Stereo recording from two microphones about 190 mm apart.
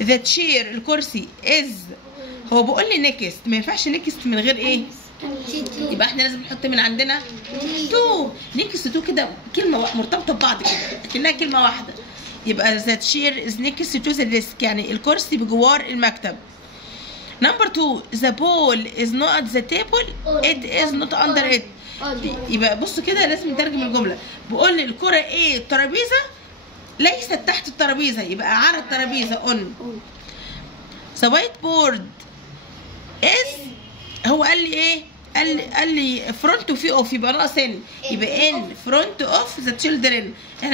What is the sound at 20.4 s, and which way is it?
A woman's voice, 60° left (ahead or behind).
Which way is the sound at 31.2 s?
60° left (ahead or behind).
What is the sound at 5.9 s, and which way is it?
A woman's voice, 60° left (ahead or behind).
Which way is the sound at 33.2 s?
60° left (ahead or behind).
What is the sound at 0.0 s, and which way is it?
A woman's voice, 55° left (ahead or behind).